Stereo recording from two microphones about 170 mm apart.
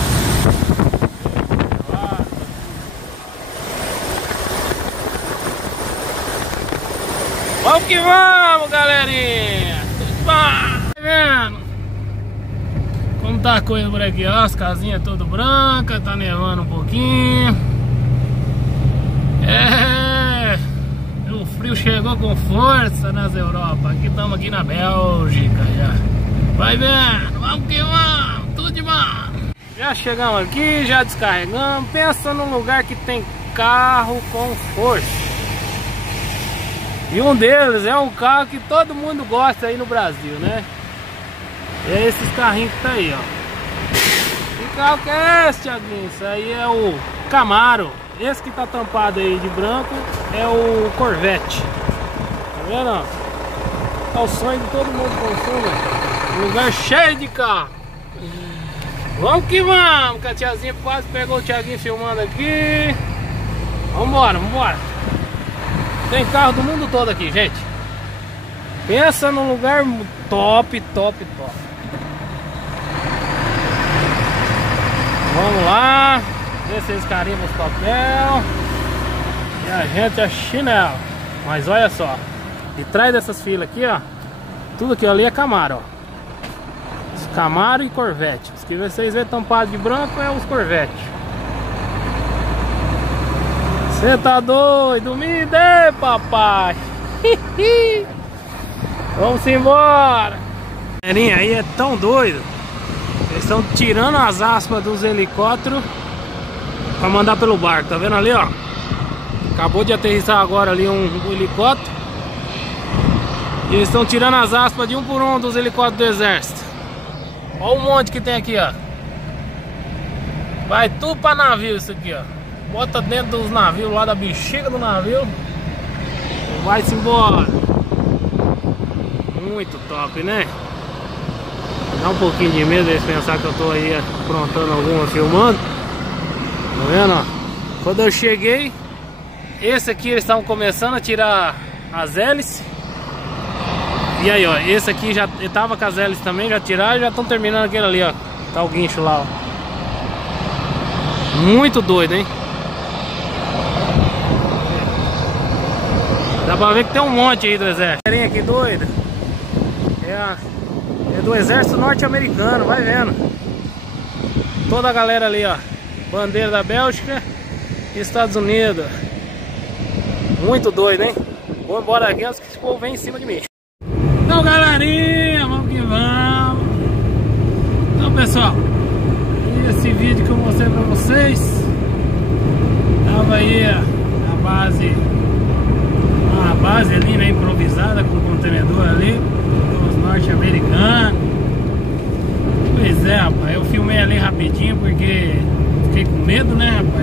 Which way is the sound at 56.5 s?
Centre (ahead or behind).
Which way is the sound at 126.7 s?
10° left (ahead or behind).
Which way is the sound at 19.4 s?
5° left (ahead or behind).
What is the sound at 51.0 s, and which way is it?
Speech, 5° right (ahead or behind).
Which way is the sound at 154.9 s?
25° left (ahead or behind).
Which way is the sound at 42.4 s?
10° right (ahead or behind).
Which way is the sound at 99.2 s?
Centre (ahead or behind).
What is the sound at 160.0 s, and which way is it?
Speech, 15° left (ahead or behind).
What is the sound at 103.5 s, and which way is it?
Speech, 10° left (ahead or behind).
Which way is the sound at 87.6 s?
25° left (ahead or behind).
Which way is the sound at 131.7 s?
Centre (ahead or behind).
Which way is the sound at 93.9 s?
20° left (ahead or behind).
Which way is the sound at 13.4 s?
Centre (ahead or behind).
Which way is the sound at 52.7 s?
Centre (ahead or behind).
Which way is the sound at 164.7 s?
10° left (ahead or behind).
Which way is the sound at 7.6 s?
5° left (ahead or behind).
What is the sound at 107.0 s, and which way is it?
Speech, 10° left (ahead or behind).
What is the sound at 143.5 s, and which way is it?
Speech, 5° left (ahead or behind).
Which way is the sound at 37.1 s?
15° left (ahead or behind).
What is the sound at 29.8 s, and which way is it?
Speech, 10° left (ahead or behind).